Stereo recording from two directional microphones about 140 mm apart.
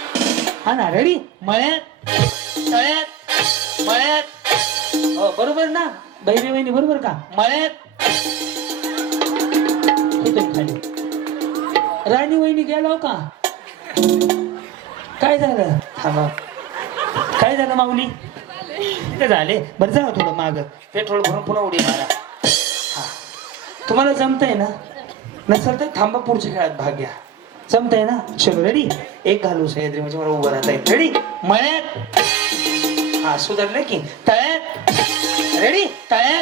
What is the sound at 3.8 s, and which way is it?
Speech, 25° right (ahead or behind).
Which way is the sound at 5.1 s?
30° right (ahead or behind).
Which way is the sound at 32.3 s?
10° right (ahead or behind).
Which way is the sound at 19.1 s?
20° right (ahead or behind).